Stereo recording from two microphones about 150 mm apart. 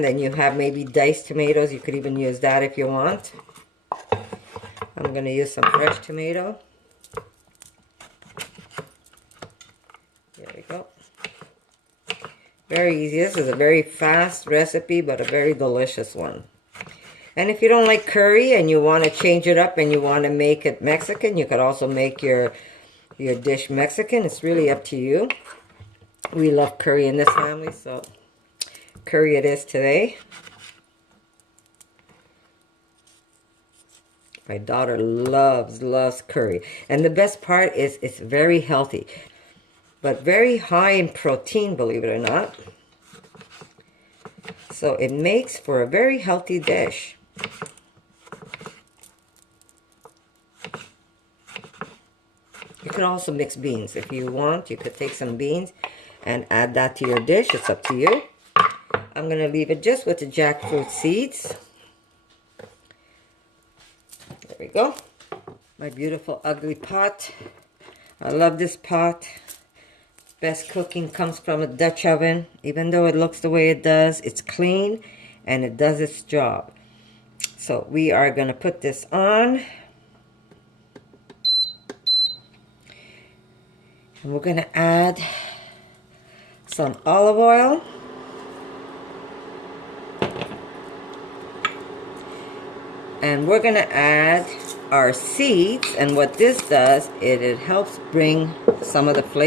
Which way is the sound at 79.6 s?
70° left (ahead or behind).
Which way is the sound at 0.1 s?
70° left (ahead or behind).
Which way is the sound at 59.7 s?
80° left.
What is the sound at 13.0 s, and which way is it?
Speech, 70° left (ahead or behind).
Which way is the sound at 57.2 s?
50° left (ahead or behind).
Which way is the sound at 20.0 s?
70° left (ahead or behind).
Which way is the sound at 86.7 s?
70° left (ahead or behind).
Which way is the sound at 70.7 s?
75° left (ahead or behind).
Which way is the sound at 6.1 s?
75° left (ahead or behind).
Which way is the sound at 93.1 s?
75° left (ahead or behind).